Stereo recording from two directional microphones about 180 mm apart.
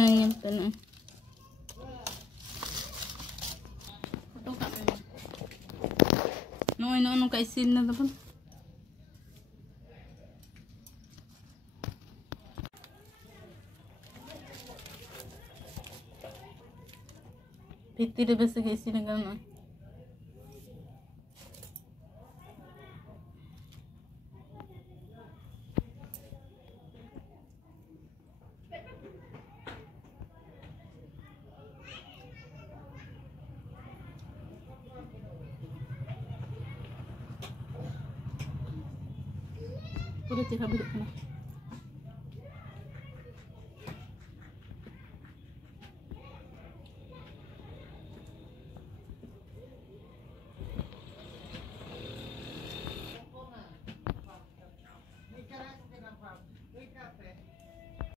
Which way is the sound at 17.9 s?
30° right (ahead or behind).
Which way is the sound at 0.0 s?
20° left (ahead or behind).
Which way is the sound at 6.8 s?
5° right (ahead or behind).